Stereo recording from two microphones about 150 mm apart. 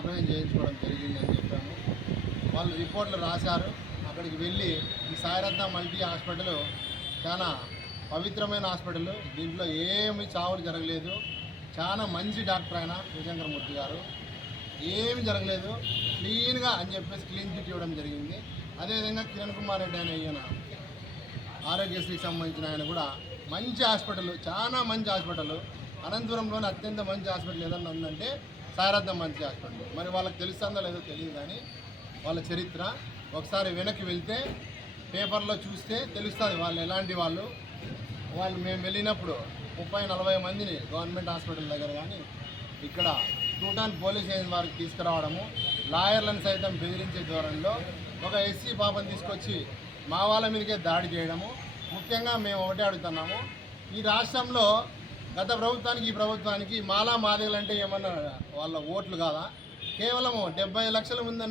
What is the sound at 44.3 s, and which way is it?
Speech, 10° right (ahead or behind).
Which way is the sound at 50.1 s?
5° right (ahead or behind).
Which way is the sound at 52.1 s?
5° right (ahead or behind).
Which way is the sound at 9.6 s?
Centre (ahead or behind).